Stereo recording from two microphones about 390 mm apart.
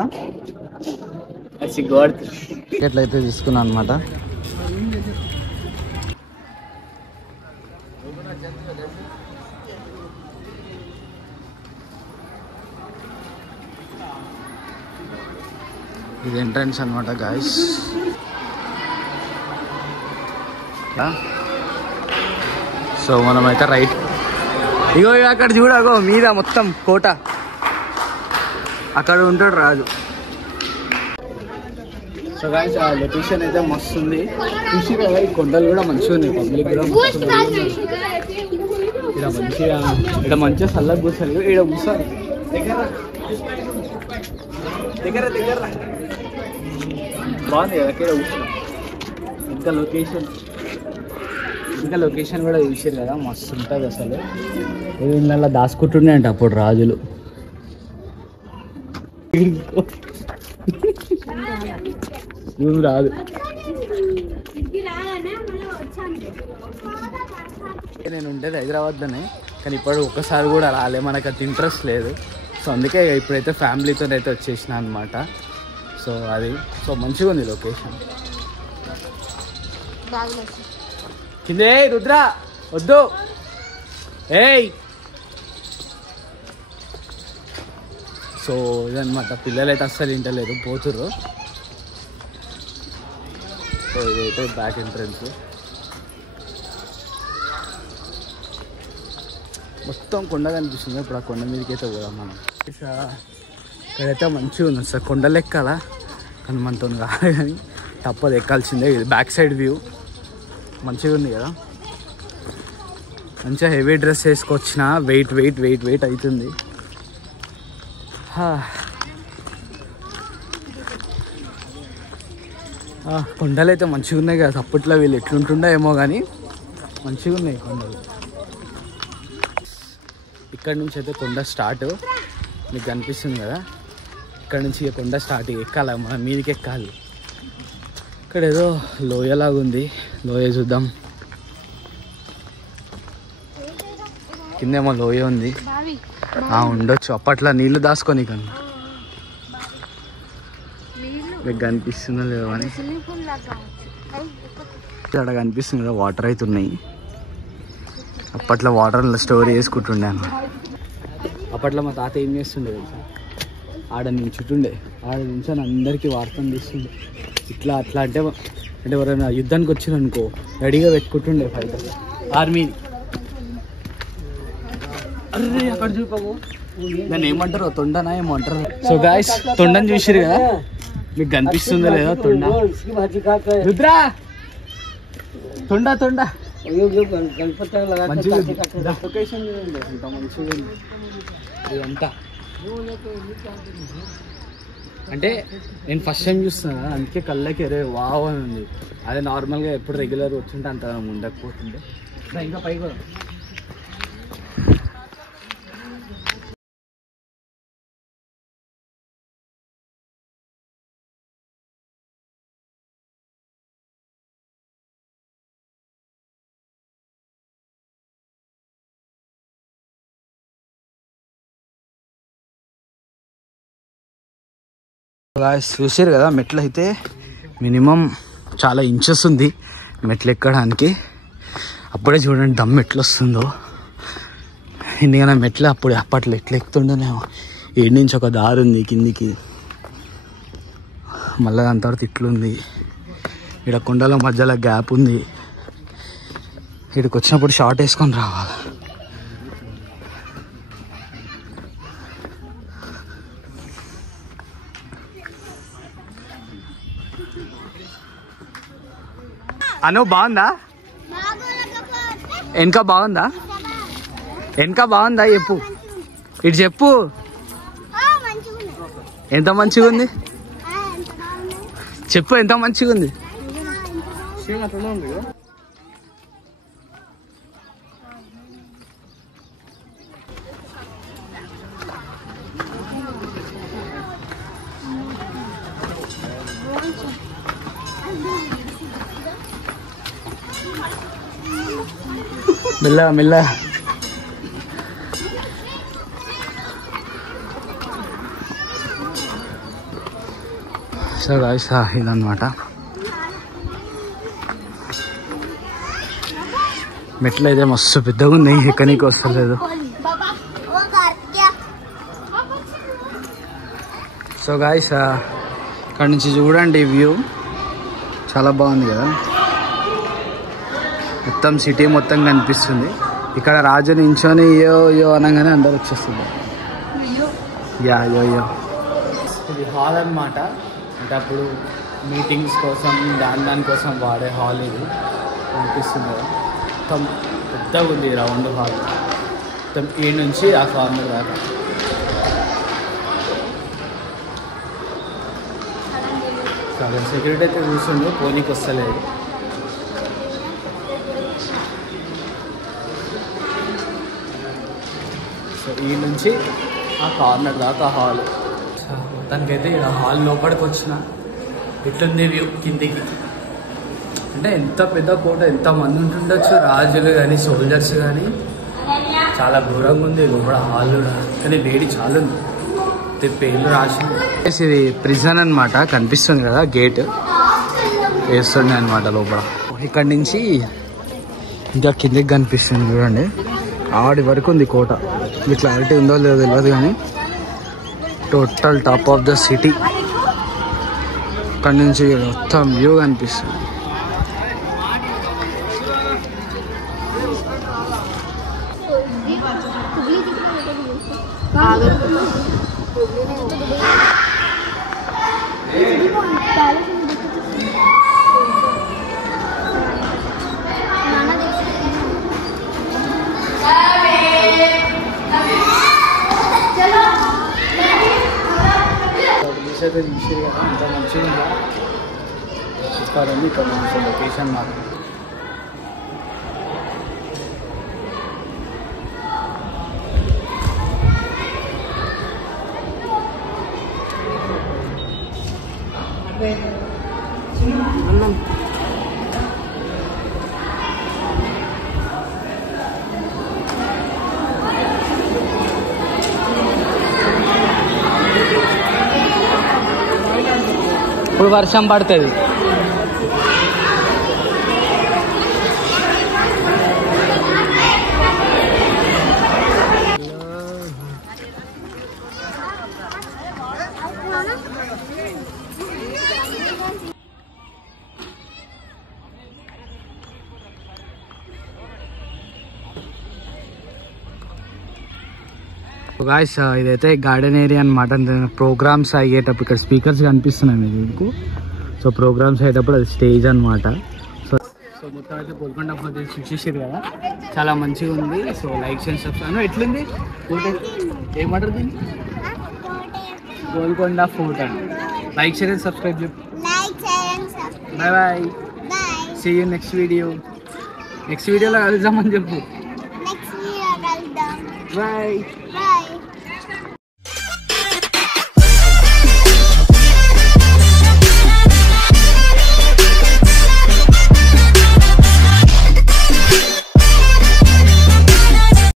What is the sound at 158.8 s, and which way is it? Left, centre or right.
Speech, centre.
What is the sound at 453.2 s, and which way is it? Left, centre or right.
Children playing, centre.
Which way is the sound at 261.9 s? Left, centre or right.
Centre.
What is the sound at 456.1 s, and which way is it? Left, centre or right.
Chatter, centre.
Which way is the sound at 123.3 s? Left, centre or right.
Centre.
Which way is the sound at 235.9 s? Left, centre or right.
Centre.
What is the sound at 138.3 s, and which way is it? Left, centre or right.
Speech, centre.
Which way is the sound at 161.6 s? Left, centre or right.
Centre.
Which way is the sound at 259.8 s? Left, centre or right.
Centre.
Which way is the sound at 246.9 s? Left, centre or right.
Centre.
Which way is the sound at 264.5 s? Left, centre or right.
Centre.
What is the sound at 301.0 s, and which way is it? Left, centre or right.
Speech, centre.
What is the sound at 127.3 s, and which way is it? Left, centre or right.
Speech, centre.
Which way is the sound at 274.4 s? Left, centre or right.
Left.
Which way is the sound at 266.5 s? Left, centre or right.
Centre.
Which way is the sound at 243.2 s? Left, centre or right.
Centre.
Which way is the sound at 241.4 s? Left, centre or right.
Centre.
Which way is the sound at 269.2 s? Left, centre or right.
Centre.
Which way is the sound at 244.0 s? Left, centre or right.
Centre.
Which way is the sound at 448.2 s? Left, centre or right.
Centre.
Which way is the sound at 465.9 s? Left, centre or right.
Left.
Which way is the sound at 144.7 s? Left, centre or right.
Centre.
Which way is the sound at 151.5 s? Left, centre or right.
Centre.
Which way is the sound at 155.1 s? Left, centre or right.
Centre.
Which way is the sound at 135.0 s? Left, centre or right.
Centre.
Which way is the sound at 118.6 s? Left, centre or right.
Centre.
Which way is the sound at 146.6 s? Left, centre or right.
Centre.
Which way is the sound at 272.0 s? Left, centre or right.
Centre.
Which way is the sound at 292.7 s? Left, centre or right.
Centre.